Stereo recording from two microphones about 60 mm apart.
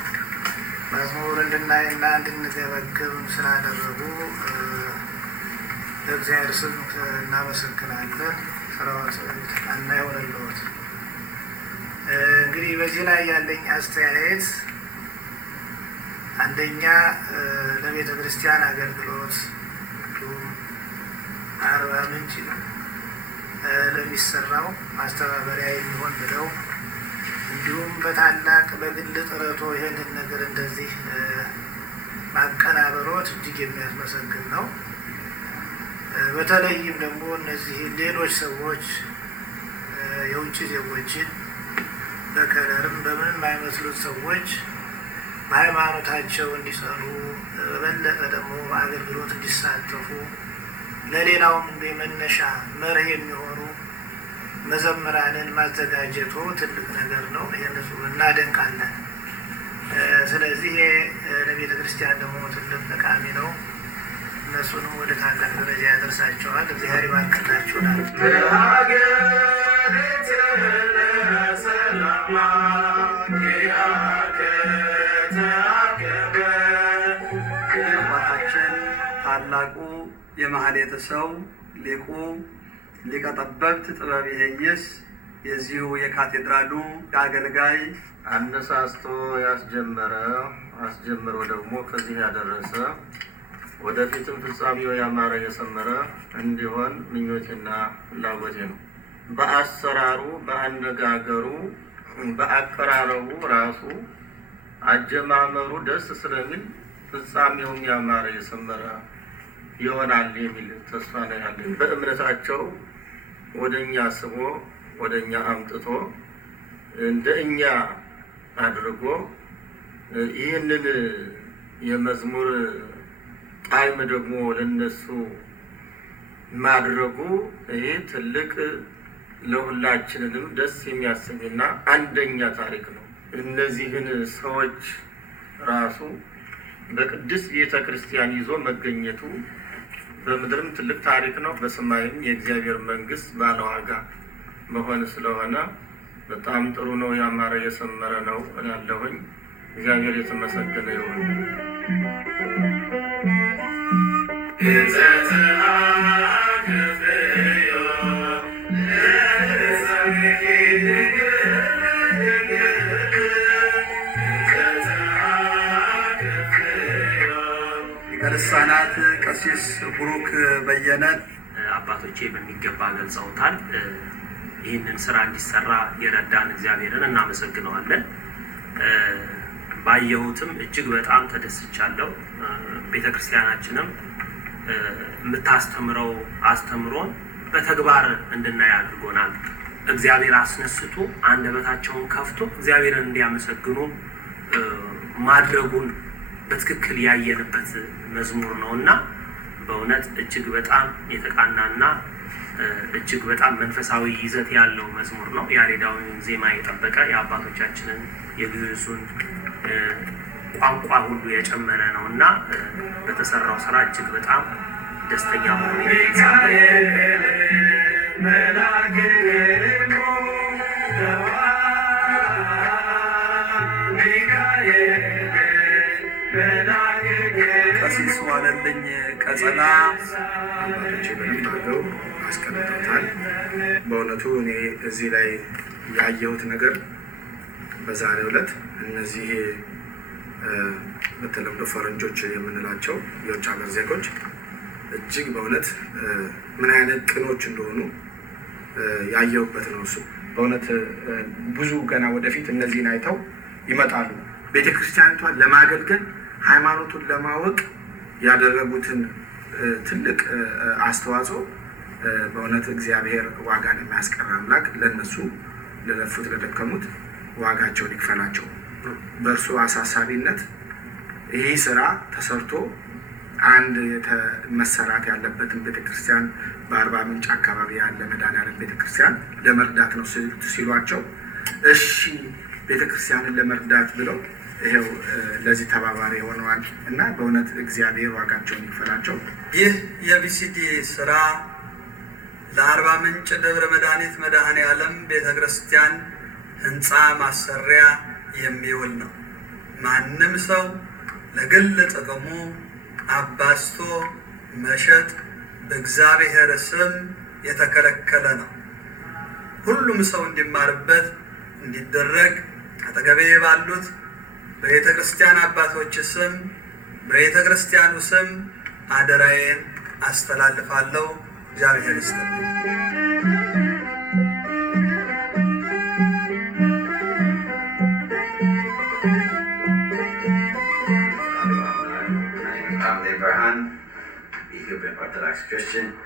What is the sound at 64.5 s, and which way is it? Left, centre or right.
A man's voice, right.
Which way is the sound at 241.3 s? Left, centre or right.
Right.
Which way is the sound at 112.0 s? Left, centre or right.
Right.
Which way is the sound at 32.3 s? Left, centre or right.
Right.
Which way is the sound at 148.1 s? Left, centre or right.
Right.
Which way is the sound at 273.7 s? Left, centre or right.
Right.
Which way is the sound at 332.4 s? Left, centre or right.
Right.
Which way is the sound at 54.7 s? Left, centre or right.
Right.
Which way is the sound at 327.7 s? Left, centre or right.
Right.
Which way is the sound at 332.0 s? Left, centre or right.
Right.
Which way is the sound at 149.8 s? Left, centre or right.
Right.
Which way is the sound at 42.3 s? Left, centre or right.
Right.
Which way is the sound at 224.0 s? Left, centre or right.
Right.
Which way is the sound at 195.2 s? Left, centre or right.
Right.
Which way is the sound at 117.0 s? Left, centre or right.
Right.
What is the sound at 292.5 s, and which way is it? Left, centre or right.
A man's voice, right.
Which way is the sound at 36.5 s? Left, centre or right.
Right.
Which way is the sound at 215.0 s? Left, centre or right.
Right.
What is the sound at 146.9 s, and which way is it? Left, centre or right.
A man's voice, right.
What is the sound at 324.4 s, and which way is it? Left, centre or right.
Music, right.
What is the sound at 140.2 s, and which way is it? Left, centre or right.
A man's voice, right.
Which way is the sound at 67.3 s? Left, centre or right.
Right.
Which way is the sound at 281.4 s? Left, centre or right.
Right.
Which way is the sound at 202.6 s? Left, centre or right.
Right.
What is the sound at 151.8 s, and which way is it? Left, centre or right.
Music, right.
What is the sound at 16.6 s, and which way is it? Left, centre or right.
A man's voice, right.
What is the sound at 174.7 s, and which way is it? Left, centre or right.
A man's voice, right.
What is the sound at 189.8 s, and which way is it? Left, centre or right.
A man's voice, right.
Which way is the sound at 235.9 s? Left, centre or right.
Right.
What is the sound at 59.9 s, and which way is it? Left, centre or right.
A man's voice, right.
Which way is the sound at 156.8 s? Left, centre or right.
Right.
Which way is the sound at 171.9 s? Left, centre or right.
Right.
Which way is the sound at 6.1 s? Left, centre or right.
Right.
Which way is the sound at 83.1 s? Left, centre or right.
Right.